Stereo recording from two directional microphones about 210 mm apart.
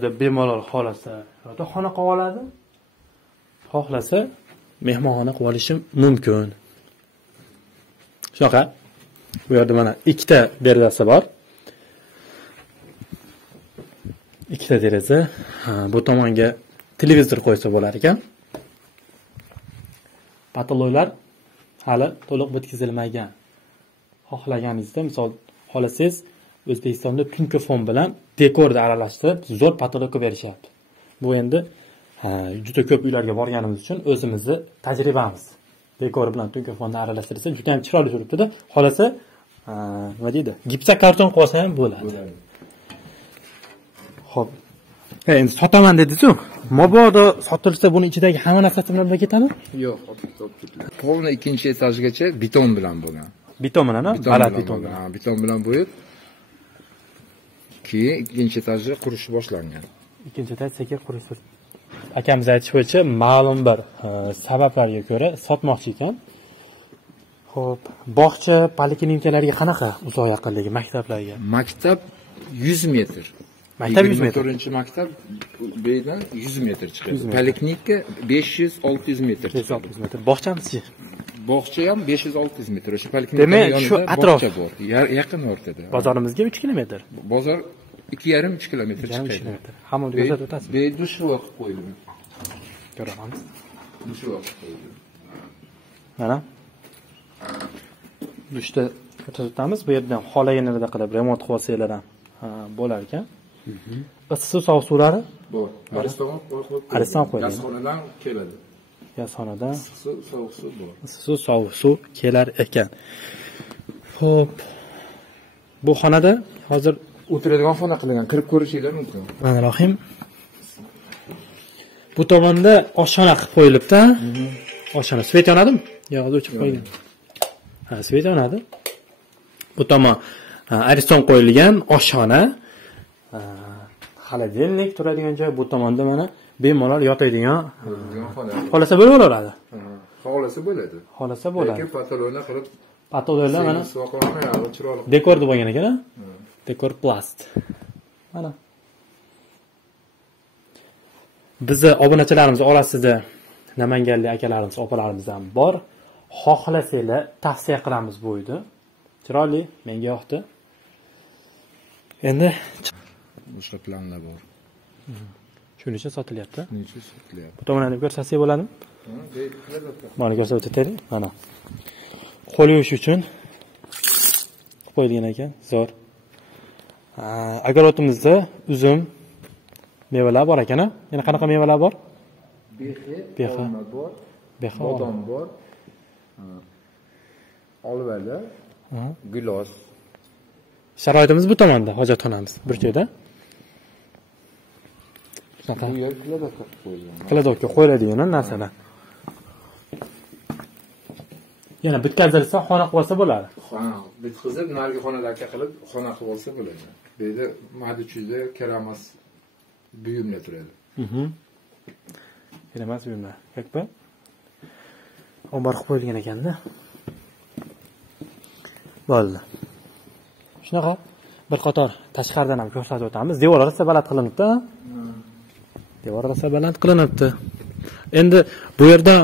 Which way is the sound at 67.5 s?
15° left (ahead or behind).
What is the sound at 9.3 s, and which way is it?
Speech, 50° left (ahead or behind).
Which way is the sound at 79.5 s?
10° right (ahead or behind).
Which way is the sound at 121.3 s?
30° left (ahead or behind).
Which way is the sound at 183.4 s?
35° left (ahead or behind).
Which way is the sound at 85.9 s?
10° right (ahead or behind).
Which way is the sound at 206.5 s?
50° left (ahead or behind).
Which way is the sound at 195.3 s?
40° left (ahead or behind).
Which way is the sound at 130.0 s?
45° left (ahead or behind).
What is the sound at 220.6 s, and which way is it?
Speech, 20° left (ahead or behind).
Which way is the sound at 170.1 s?
20° left (ahead or behind).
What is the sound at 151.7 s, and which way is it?
Speech, 40° left (ahead or behind).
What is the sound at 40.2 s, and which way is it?
Speech, 20° left (ahead or behind).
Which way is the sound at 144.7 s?
25° left (ahead or behind).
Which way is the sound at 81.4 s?
55° left (ahead or behind).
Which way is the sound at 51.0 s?
50° left (ahead or behind).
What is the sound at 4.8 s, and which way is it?
Speech, 45° left (ahead or behind).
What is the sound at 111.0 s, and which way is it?
Speech, 20° left (ahead or behind).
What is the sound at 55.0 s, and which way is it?
Speech, 50° left (ahead or behind).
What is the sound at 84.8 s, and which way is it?
Speech, 60° left (ahead or behind).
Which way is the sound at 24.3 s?
30° left (ahead or behind).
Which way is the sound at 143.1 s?
20° left (ahead or behind).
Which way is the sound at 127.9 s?
35° left (ahead or behind).